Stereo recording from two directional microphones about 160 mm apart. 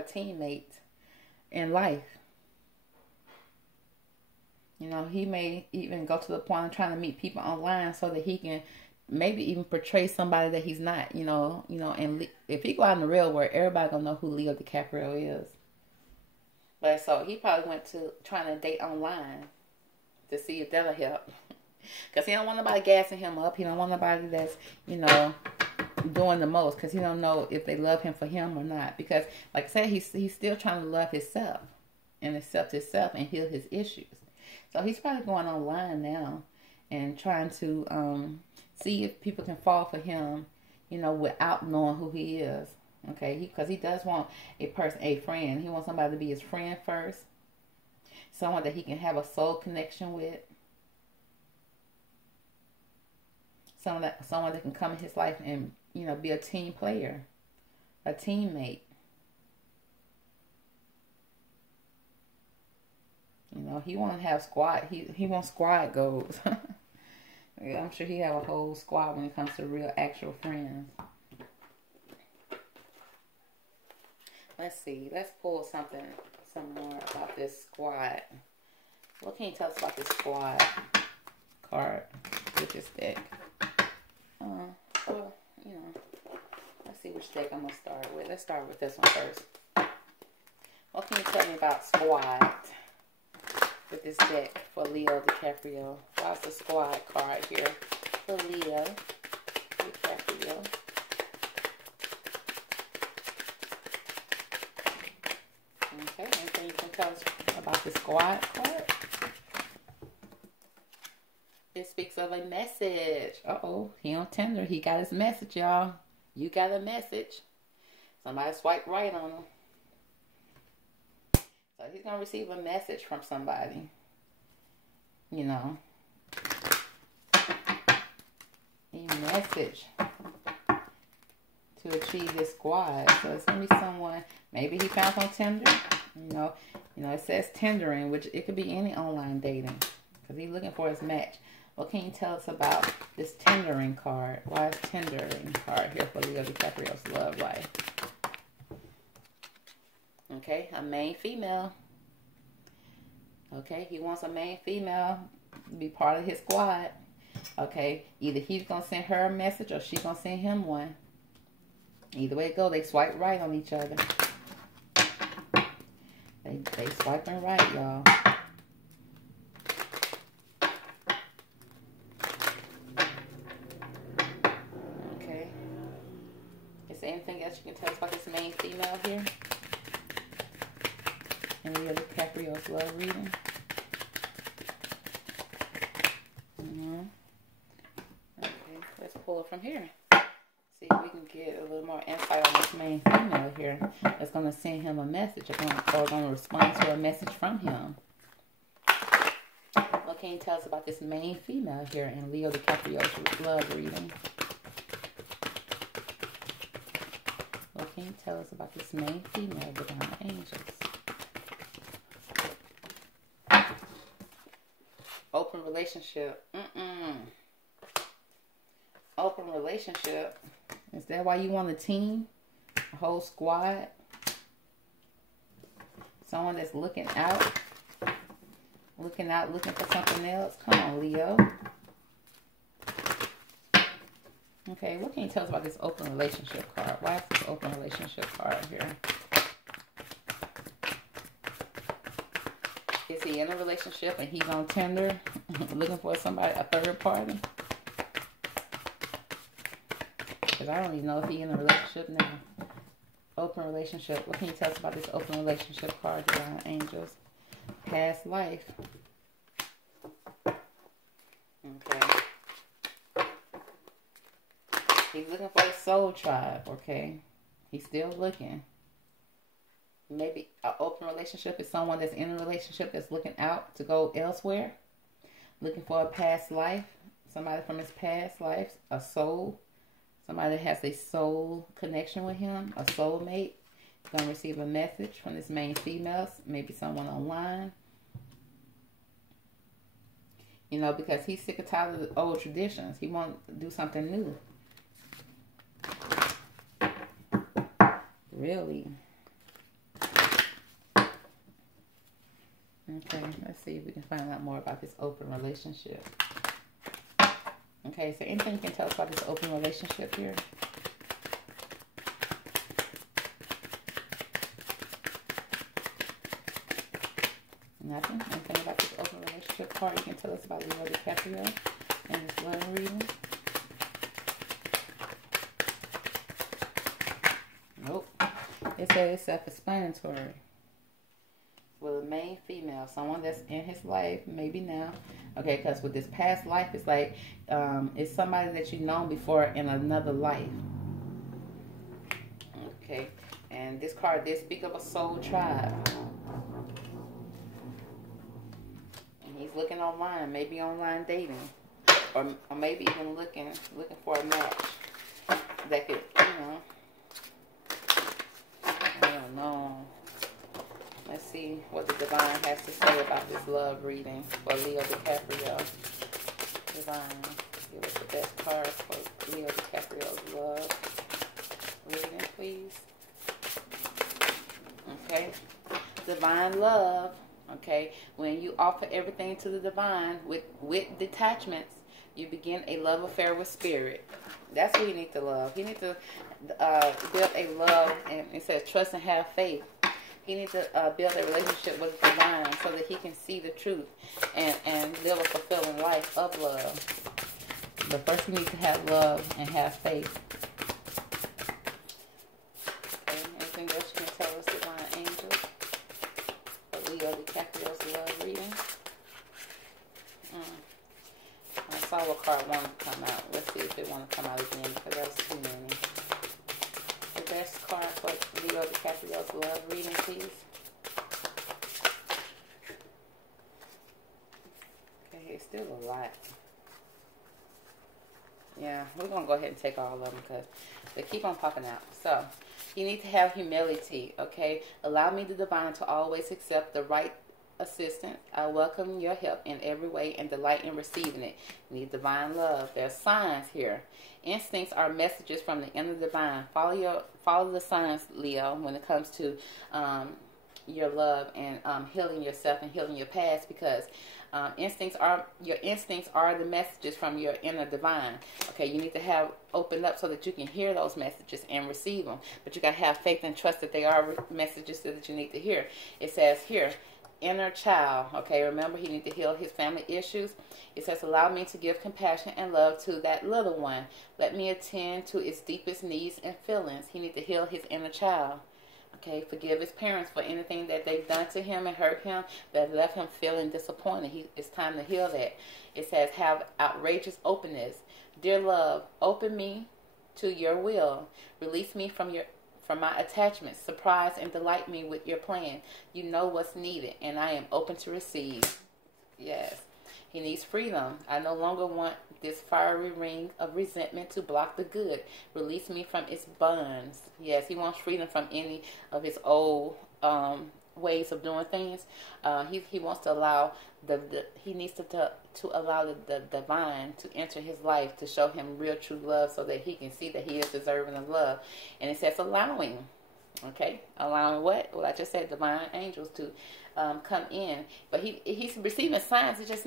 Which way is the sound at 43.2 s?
45° right (ahead or behind).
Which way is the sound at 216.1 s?
40° right (ahead or behind).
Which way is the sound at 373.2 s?
10° right (ahead or behind).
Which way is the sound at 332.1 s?
40° right (ahead or behind).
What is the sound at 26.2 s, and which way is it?
Speech, 50° right (ahead or behind).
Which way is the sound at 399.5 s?
35° right (ahead or behind).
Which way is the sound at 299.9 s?
20° right (ahead or behind).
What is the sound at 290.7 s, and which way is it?
Speech, 35° right (ahead or behind).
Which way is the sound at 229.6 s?
20° right (ahead or behind).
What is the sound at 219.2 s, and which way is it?
Speech, 40° right (ahead or behind).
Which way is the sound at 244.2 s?
5° right (ahead or behind).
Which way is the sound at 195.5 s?
10° right (ahead or behind).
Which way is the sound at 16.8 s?
45° right (ahead or behind).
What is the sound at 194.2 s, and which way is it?
Speech, 40° right (ahead or behind).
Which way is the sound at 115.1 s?
40° right (ahead or behind).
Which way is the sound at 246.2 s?
40° right (ahead or behind).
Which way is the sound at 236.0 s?
5° right (ahead or behind).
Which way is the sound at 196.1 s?
40° right (ahead or behind).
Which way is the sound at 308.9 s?
10° right (ahead or behind).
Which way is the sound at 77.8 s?
60° right (ahead or behind).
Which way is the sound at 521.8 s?
40° right (ahead or behind).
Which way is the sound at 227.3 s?
25° right (ahead or behind).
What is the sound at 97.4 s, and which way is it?
Shuffling cards, 10° right (ahead or behind).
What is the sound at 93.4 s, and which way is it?
Shuffling cards, 20° right (ahead or behind).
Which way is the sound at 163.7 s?
20° right (ahead or behind).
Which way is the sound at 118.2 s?
40° right (ahead or behind).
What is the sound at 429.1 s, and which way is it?
Speech, 45° right (ahead or behind).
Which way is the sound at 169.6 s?
20° right (ahead or behind).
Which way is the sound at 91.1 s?
20° right (ahead or behind).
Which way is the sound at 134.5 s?
45° right (ahead or behind).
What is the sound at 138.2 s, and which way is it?
Speech, 45° right (ahead or behind).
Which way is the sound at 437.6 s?
35° right (ahead or behind).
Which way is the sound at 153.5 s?
40° right (ahead or behind).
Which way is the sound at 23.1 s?
50° right (ahead or behind).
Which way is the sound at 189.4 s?
60° right (ahead or behind).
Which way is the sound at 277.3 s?
45° right (ahead or behind).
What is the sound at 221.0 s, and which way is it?
Speech, 45° right (ahead or behind).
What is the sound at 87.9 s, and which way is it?
Speech, 60° right (ahead or behind).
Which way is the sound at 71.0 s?
50° right (ahead or behind).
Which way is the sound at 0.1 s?
45° right (ahead or behind).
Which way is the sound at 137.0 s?
45° right (ahead or behind).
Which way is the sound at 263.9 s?
25° right (ahead or behind).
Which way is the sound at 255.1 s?
30° right (ahead or behind).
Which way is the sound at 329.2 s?
65° right (ahead or behind).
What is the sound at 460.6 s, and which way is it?
Speech, 35° right (ahead or behind).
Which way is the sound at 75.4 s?
65° right (ahead or behind).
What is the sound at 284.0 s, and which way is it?
Speech, 15° right (ahead or behind).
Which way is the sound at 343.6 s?
45° right (ahead or behind).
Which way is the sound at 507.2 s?
35° right (ahead or behind).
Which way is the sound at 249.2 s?
Centre (ahead or behind).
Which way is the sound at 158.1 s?
45° right (ahead or behind).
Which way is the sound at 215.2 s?
40° right (ahead or behind).